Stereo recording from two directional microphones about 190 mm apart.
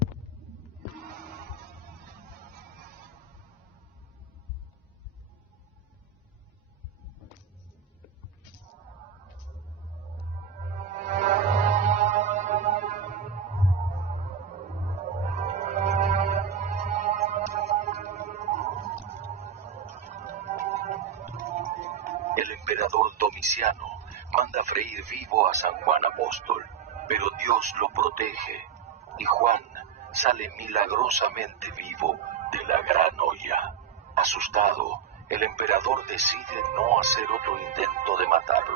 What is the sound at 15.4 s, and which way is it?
Music, 35° right (ahead or behind).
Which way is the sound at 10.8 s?
40° right (ahead or behind).